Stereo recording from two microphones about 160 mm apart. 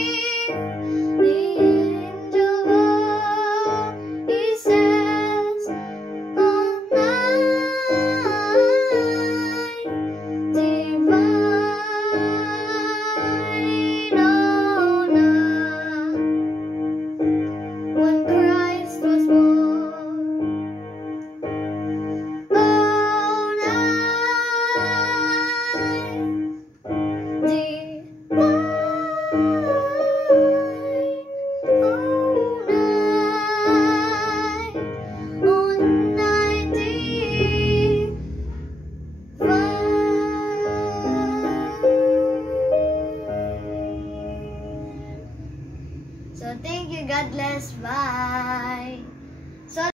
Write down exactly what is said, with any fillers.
So thank you. God bless. Bye. So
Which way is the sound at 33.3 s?
Centre (ahead or behind).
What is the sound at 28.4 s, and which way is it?
Music, centre (ahead or behind).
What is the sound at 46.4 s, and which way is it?
Child singing, centre (ahead or behind).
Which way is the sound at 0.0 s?
Centre (ahead or behind).